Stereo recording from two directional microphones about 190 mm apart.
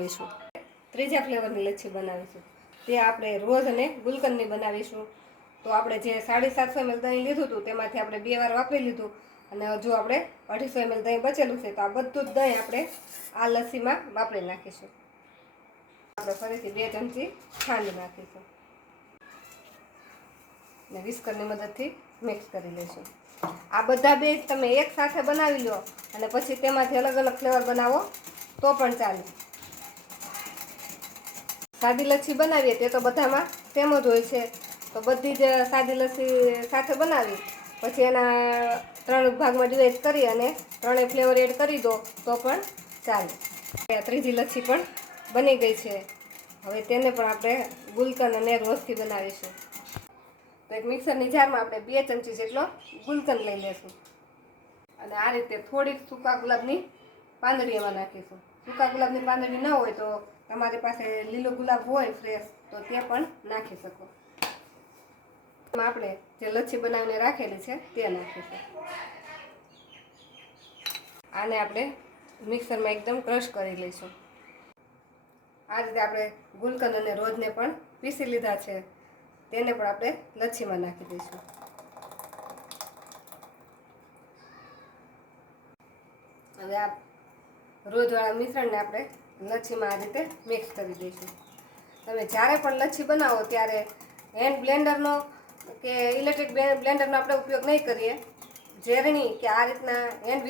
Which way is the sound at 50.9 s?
25° left (ahead or behind).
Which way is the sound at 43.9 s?
30° left (ahead or behind).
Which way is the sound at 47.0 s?
30° left (ahead or behind).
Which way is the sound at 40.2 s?
20° left (ahead or behind).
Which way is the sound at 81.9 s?
5° right (ahead or behind).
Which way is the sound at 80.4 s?
35° left (ahead or behind).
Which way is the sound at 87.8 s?
25° left (ahead or behind).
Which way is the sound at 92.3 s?
20° left (ahead or behind).